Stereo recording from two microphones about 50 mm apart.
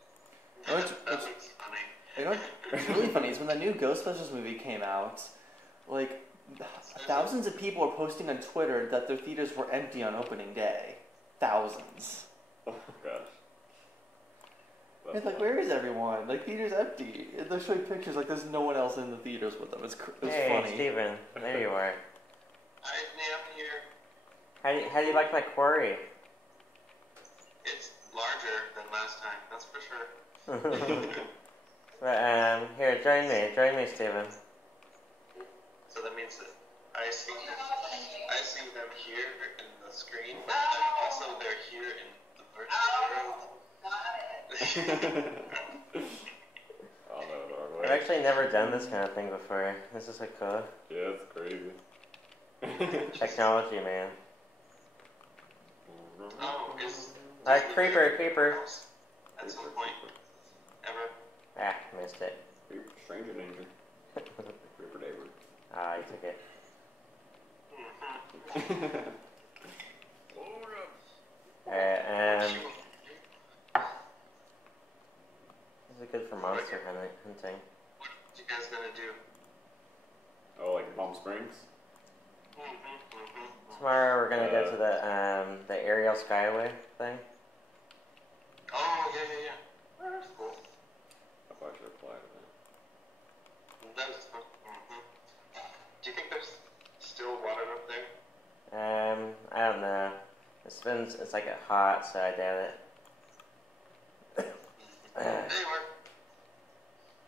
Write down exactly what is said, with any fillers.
You know, it's, it's, funny. You know, it's really funny is when the new Ghostbusters movie came out, like, thousands of people were posting on Twitter that their theaters were empty on opening day. Thousands. Oh, gosh. That's it's like, where is everyone? Like, theater's empty. They're showing pictures like there's no one else in the theaters with them. It's, it's hey, funny. Hey, Steven. There you are. Hi, I'm here. How do, you, how do you like my quarry? It's larger than last time, that's for sure. Right, um, here, join me. Join me, Steven. So that means that I see them, I see them here in the screen, but also they're here in the virtual world. Oh, no, no, I've actually never done this kind of thing before. This is like cool. Yeah, it's crazy. Technology, man. Oh, is... Uh, creeper, creeper. At some point. Ever. Ah, missed it. Stranger danger. Creeper neighbor. Ah, you took it. Alright, um... this is good for monster hunting. What are you guys gonna do? Oh, like Palm Springs? Tomorrow we're gonna uh, go to the um the aerial skyway thing. Oh yeah yeah yeah. Oh, that's cool. I thought I should apply to that. That was fun. Mm-hmm. Do you think there's still water up there? Um, I don't know. It's been it's like a hot, so I doubt it. There you are.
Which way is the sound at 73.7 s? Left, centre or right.
Centre.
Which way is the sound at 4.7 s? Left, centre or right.
Right.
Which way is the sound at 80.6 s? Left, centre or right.
Centre.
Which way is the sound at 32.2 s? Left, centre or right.
Left.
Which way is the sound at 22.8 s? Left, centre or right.
Centre.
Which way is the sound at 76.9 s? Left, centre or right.
Left.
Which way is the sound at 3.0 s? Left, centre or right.
Right.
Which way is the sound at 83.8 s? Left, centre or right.
Left.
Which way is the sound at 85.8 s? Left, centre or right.
Left.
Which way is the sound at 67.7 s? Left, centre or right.
Centre.